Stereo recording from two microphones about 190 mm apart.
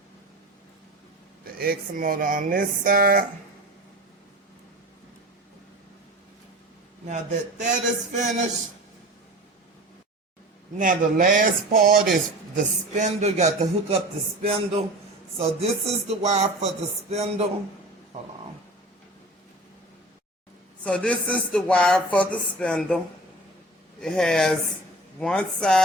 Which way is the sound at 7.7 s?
40° right (ahead or behind).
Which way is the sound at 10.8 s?
45° right (ahead or behind).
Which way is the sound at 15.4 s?
35° right (ahead or behind).